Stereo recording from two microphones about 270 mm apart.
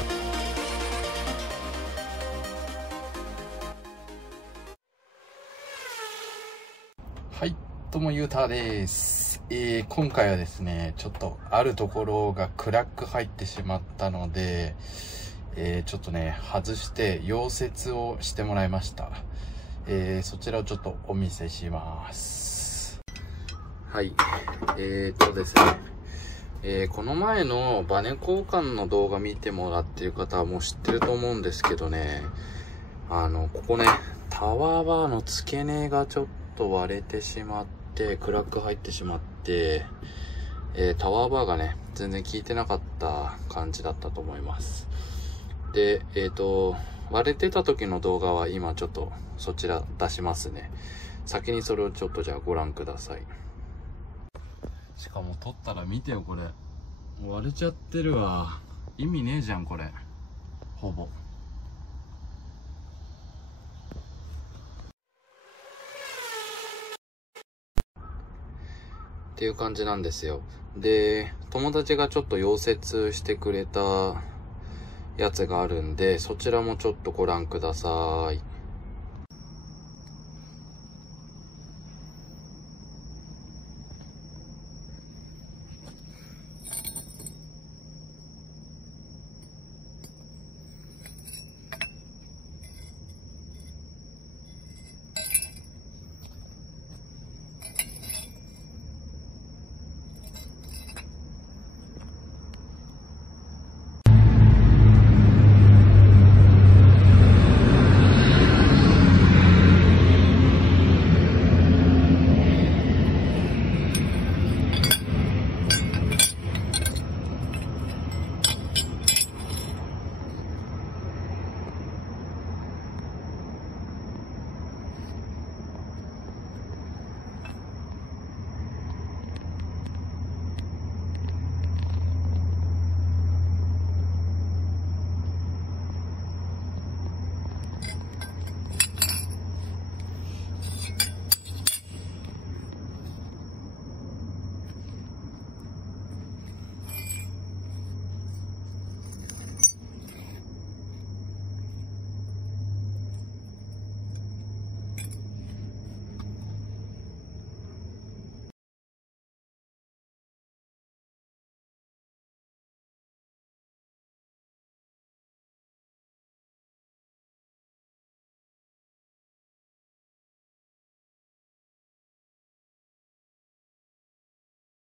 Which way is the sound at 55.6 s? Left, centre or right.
Centre.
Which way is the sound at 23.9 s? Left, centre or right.
Centre.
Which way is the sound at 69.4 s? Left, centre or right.
Centre.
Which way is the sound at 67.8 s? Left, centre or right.
Centre.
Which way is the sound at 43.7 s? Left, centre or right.
Centre.